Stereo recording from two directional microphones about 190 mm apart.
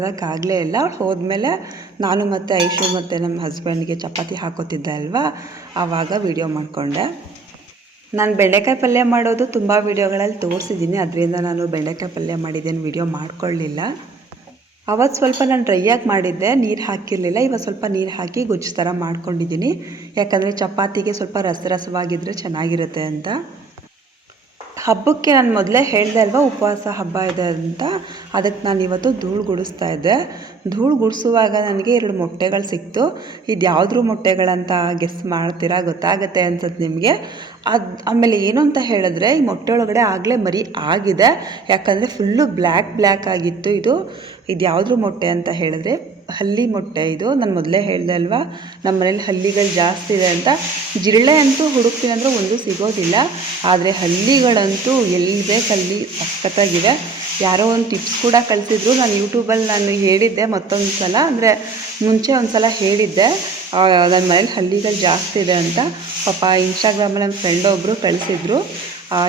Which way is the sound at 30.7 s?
10° right (ahead or behind).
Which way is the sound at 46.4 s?
20° right (ahead or behind).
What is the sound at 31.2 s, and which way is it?
A woman's voice, 20° right (ahead or behind).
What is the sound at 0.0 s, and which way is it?
Speech, 20° right (ahead or behind).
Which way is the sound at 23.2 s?
25° right (ahead or behind).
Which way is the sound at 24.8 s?
15° right (ahead or behind).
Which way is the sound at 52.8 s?
20° right (ahead or behind).